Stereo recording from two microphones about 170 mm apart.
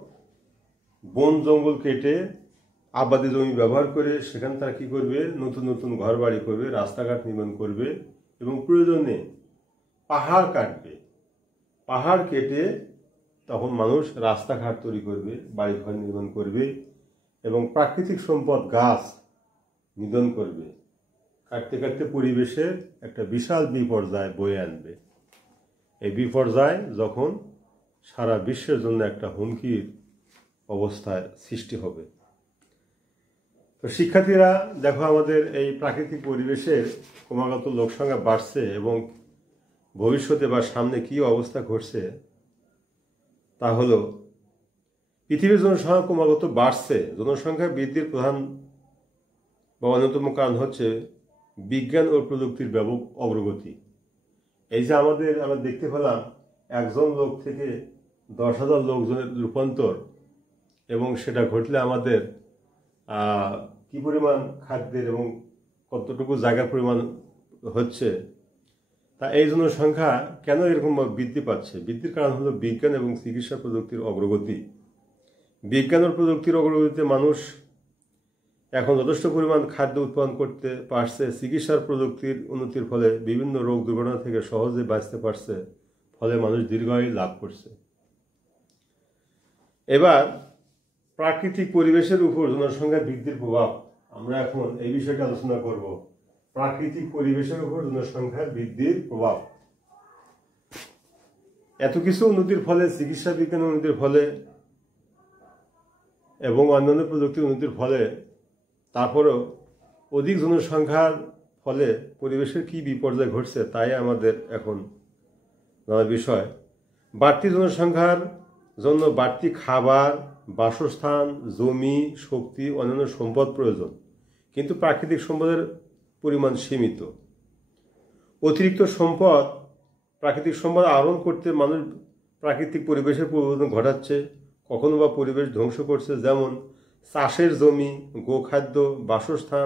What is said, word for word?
বন জঙ্গল কেটে আবাদি জমি ব্যবহার করে সেখানে তারা কি করবে, নতুন নতুন ঘর বাড়ি করবে, রাস্তাঘাট নির্মাণ করবে এবং প্রয়োজনে পাহাড় কাটবে। পাহাড় কেটে তখন মানুষ রাস্তাঘাট তৈরি করবে, বাড়িঘর নির্মাণ করবে এবং প্রাকৃতিক সম্পদ গাছ নিধন করবে। কাটতে কাটতে পরিবেশের একটা বিশাল বিপর্যয় বয়ে আনবে। এই বিপর্যয় যখন সারা বিশ্বের জন্য একটা হুমকির অবস্থায় সৃষ্টি হবে। তো শিক্ষার্থীরা দেখো, আমাদের এই প্রাকৃতিক পরিবেশের ক্রমাগত লোকসংখ্যা বাড়ছে এবং ভবিষ্যতে বা সামনে কি অবস্থা ঘটছে তা হলো, পৃথিবীর জনসংখ্যা ক্রমাগত বাড়ছে। জনসংখ্যা বৃদ্ধির প্রধান বা অন্যতম কারণ হচ্ছে বিজ্ঞান ও প্রযুক্তির ব্যাপক অগ্রগতি। এই যে আমাদের আমরা দেখতে পেলাম একজন লোক থেকে দশ হাজার লোকজনের রূপান্তর, এবং সেটা ঘটলে আমাদের কি পরিমাণ খাদ্যের এবং কতটুকু জায়গার পরিমাণ হচ্ছে, তা এই জনসংখ্যা কেন এরকম বৃদ্ধি পাচ্ছে? বৃদ্ধির কারণ হলো বিজ্ঞান এবং চিকিৎসা প্রযুক্তির অগ্রগতি। বিজ্ঞান ও প্রযুক্তির অগ্রগতিতে মানুষ এখন যথেষ্ট পরিমাণ খাদ্য উৎপাদন করতে পারছে। চিকিৎসার প্রযুক্তির উন্নতির ফলে বিভিন্ন রোগ দুর্ঘটনা থেকে সহজে বাঁচতে পারছে, ফলে মানুষ দীর্ঘায়ু লাভ করছে। এবার প্রাকৃতিক পরিবেশের উপর জনসংখ্যা বৃদ্ধির প্রভাব, আমরা এখন এই বিষয়টা আলোচনা করব। প্রাকৃতিক পরিবেশের উপর জনসংখ্যা বৃদ্ধির প্রভাব। এত কিছু উন্নতির ফলে, চিকিৎসা বিজ্ঞানের উন্নতির ফলে এবং অন্যান্য প্রযুক্তির উন্নতির ফলে, তারপরেও অধিক জনসংখ্যার ফলে পরিবেশের কি বিপর্যয় ঘটছে তাই আমাদের এখন নানা বিষয়। বাড়তি জনসংখ্যার জন্য বাড়তি খাবার, বাসস্থান, জমি, শক্তি, অন্যান্য সম্পদ প্রয়োজন, কিন্তু প্রাকৃতিক সম্পদের পরিমাণ সীমিত। অতিরিক্ত সম্পদ, প্রাকৃতিক সম্পদ আহরণ করতে মানুষ প্রাকৃতিক পরিবেশের পরিবর্তন ঘটাচ্ছে, কখনো বা পরিবেশ ধ্বংস করছে। যেমন চাষের জমি, গোখাদ্য, বাসস্থান,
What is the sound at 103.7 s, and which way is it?
A man's voice, centre (ahead or behind).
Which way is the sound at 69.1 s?
10° right (ahead or behind).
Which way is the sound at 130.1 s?
Centre (ahead or behind).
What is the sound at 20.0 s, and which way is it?
Speech, 10° right (ahead or behind).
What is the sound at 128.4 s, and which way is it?
A man's voice, 5° left (ahead or behind).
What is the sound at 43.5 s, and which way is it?
A man's voice, 10° left (ahead or behind).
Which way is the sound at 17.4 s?
25° right (ahead or behind).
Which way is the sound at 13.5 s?
Centre (ahead or behind).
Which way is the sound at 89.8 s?
5° right (ahead or behind).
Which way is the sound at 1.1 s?
10° right (ahead or behind).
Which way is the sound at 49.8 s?
Centre (ahead or behind).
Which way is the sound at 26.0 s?
5° right (ahead or behind).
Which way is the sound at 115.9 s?
10° right (ahead or behind).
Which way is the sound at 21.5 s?
10° right (ahead or behind).